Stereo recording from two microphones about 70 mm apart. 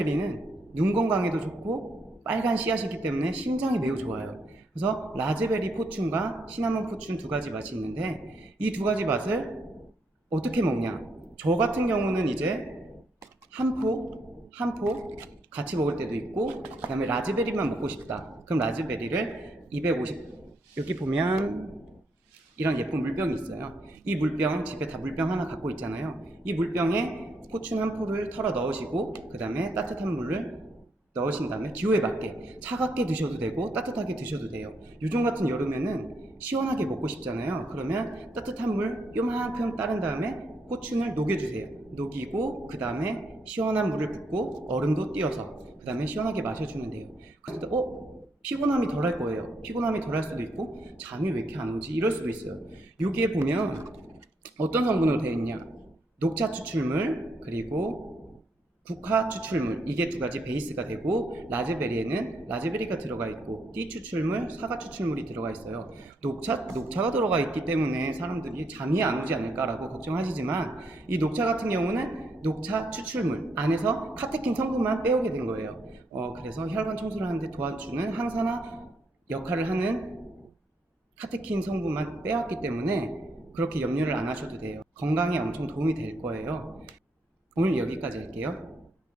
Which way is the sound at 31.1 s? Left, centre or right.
Right.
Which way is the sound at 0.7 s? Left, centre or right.
Centre.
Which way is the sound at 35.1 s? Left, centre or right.
Right.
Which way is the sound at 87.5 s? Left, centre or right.
Right.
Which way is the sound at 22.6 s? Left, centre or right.
Right.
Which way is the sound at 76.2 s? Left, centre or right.
Right.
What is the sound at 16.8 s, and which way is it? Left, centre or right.
A man's voice, right.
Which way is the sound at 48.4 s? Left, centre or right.
Centre.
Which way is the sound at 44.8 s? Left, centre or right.
Right.